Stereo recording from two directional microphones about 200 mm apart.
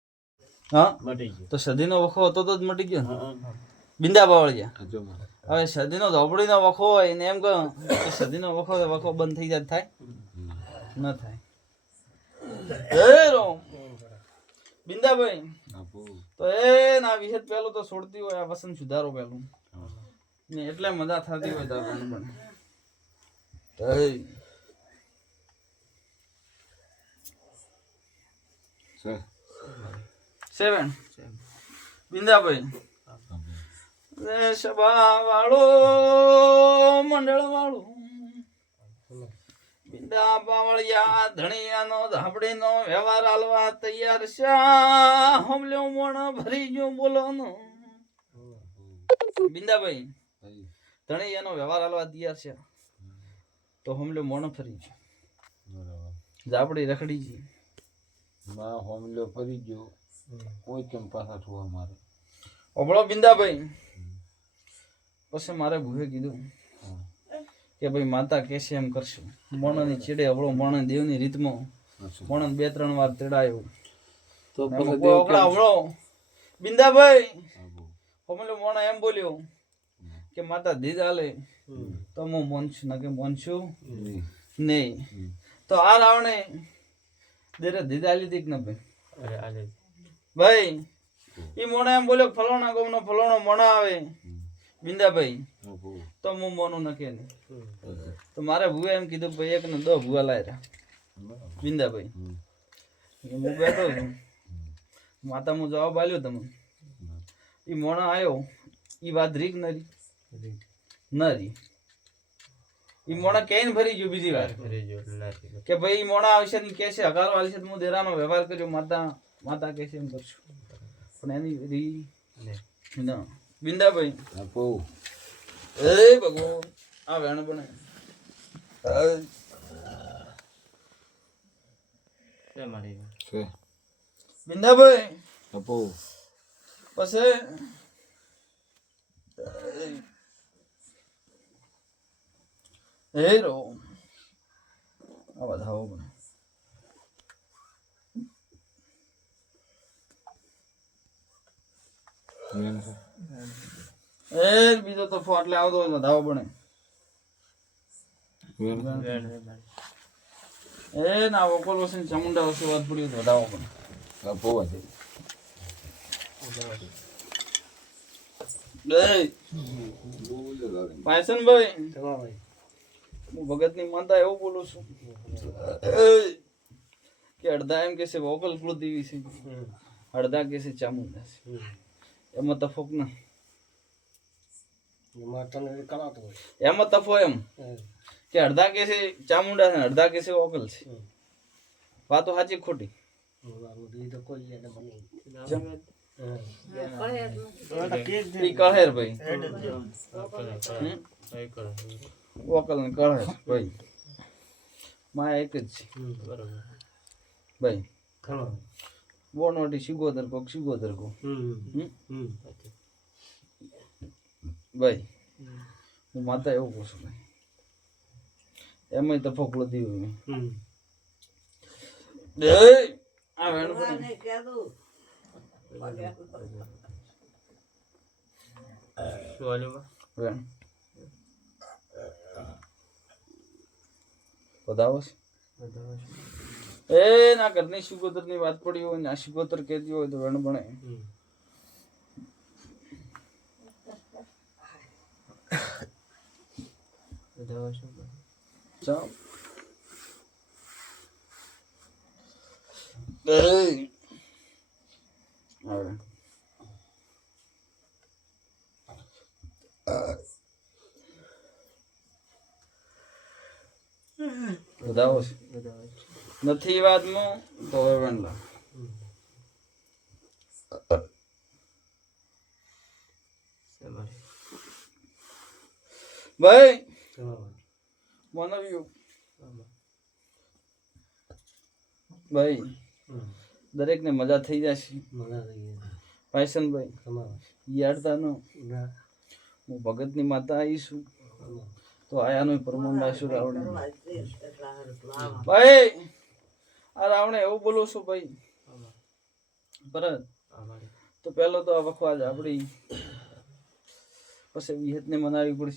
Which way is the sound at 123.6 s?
25° left (ahead or behind).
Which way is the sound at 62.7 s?
20° left (ahead or behind).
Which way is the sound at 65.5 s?
20° left (ahead or behind).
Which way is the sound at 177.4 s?
25° left (ahead or behind).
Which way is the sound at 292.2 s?
20° left (ahead or behind).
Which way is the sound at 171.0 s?
30° left (ahead or behind).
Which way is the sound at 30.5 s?
15° left (ahead or behind).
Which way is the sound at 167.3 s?
25° right (ahead or behind).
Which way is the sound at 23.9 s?
20° left (ahead or behind).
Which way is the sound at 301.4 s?
15° left (ahead or behind).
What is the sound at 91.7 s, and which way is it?
A man's voice, 20° left (ahead or behind).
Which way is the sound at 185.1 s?
20° left (ahead or behind).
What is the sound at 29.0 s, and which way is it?
Speech, 30° left (ahead or behind).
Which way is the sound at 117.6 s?
20° left (ahead or behind).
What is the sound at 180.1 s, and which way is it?
A man's voice, 25° left (ahead or behind).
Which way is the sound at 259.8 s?
20° left (ahead or behind).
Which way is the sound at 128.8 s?
20° left (ahead or behind).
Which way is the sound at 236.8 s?
25° left (ahead or behind).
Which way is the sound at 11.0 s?
25° left (ahead or behind).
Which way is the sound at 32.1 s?
15° left (ahead or behind).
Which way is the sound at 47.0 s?
20° left (ahead or behind).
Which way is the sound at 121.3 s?
20° left (ahead or behind).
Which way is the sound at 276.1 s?
15° left (ahead or behind).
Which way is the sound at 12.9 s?
20° left (ahead or behind).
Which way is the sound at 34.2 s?
15° left (ahead or behind).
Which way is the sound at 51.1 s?
20° left (ahead or behind).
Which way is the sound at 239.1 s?
25° left (ahead or behind).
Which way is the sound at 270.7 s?
20° left (ahead or behind).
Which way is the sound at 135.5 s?
40° left (ahead or behind).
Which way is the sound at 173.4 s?
20° left (ahead or behind).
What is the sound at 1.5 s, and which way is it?
Speech, 25° left (ahead or behind).